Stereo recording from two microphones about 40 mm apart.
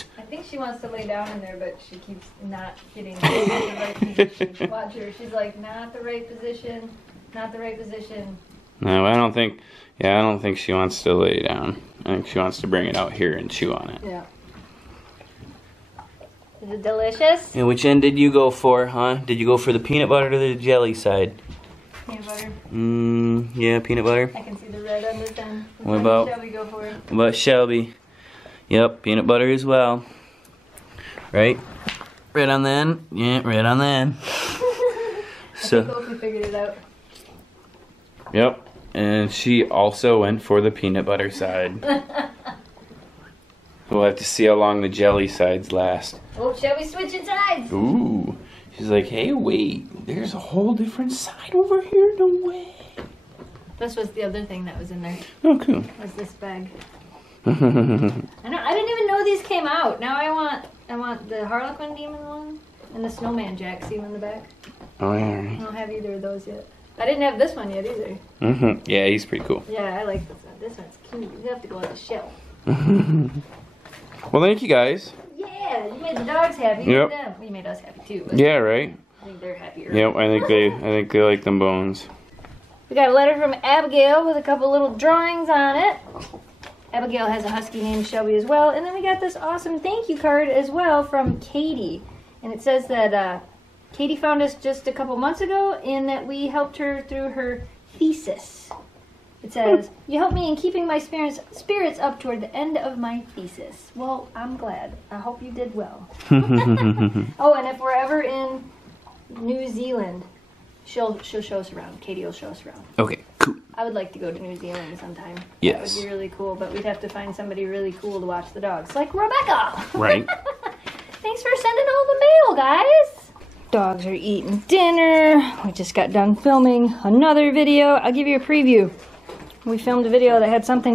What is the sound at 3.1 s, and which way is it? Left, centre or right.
Speech, centre.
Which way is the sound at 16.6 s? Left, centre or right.
Centre.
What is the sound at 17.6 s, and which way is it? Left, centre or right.
Speech, centre.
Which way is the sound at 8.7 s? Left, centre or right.
Centre.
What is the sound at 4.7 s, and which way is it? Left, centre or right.
A woman's voice, centre.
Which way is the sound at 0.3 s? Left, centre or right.
Centre.